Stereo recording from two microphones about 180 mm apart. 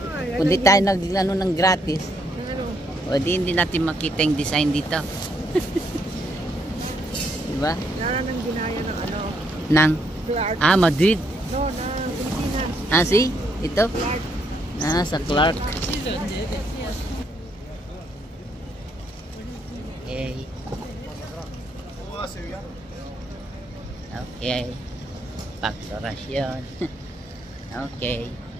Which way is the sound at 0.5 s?
20° left (ahead or behind).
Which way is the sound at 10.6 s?
5° left (ahead or behind).